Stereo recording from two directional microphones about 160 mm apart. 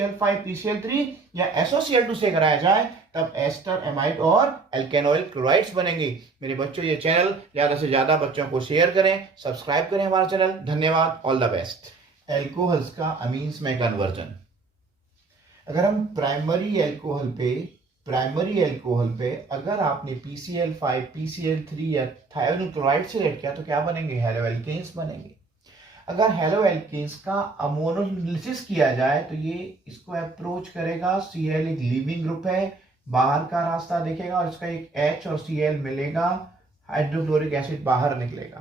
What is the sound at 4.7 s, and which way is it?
Speech, 30° right (ahead or behind).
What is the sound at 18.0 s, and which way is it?
Speech, 20° right (ahead or behind).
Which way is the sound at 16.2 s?
20° right (ahead or behind).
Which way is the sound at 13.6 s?
30° right (ahead or behind).